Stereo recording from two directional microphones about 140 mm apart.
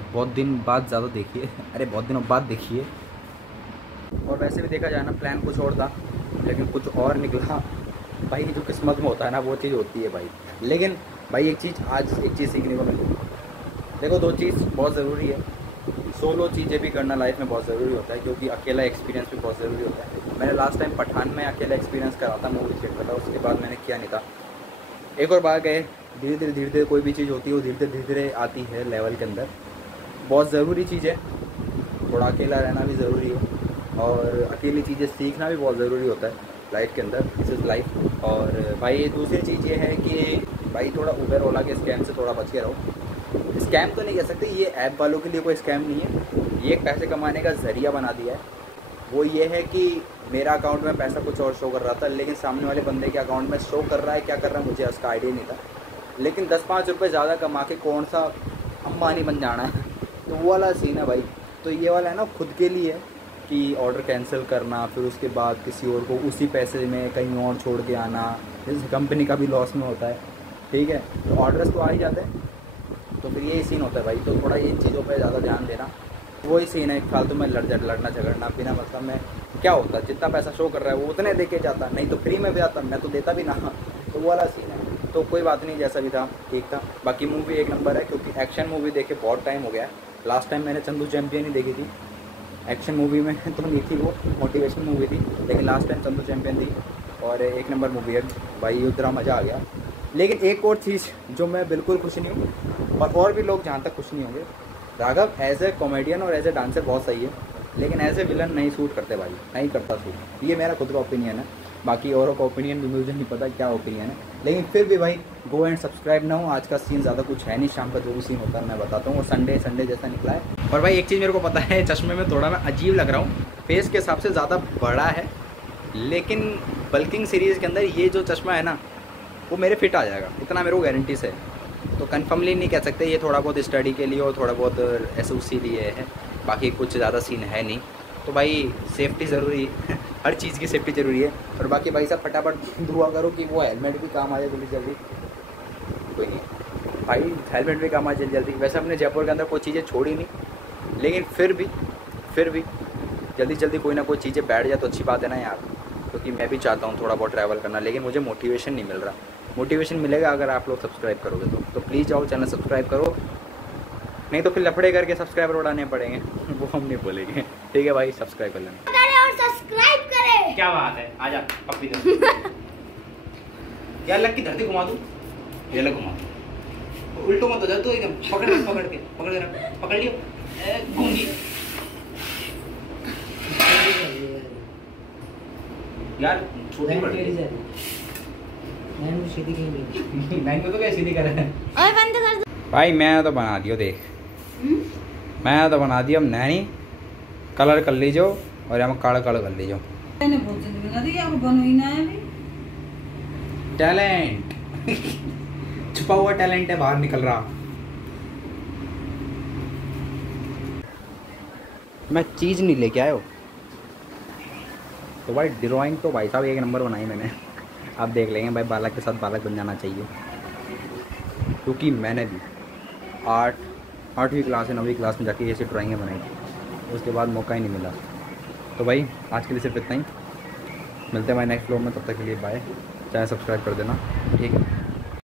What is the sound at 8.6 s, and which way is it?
Speech, 20° right (ahead or behind).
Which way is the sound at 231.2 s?
10° right (ahead or behind).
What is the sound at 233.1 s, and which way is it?
Speech, 10° right (ahead or behind).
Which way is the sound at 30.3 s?
15° right (ahead or behind).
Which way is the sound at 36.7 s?
20° right (ahead or behind).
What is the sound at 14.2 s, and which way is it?
Speech, 10° right (ahead or behind).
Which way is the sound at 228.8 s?
10° right (ahead or behind).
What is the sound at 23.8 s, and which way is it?
Speech, 20° right (ahead or behind).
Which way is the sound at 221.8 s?
5° right (ahead or behind).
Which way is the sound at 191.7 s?
35° right (ahead or behind).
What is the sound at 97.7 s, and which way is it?
Speech, 15° right (ahead or behind).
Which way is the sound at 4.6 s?
10° right (ahead or behind).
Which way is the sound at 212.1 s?
5° right (ahead or behind).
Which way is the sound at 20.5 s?
15° right (ahead or behind).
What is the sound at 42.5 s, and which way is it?
Speech, 20° right (ahead or behind).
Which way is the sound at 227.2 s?
10° right (ahead or behind).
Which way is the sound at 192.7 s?
5° right (ahead or behind).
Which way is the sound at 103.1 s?
15° right (ahead or behind).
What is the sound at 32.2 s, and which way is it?
Speech, 20° right (ahead or behind).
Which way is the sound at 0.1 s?
10° right (ahead or behind).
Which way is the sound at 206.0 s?
5° right (ahead or behind).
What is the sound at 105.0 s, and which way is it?
Speech, 20° right (ahead or behind).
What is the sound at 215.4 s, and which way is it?
Speech, 10° right (ahead or behind).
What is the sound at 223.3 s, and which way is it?
Speech, 5° right (ahead or behind).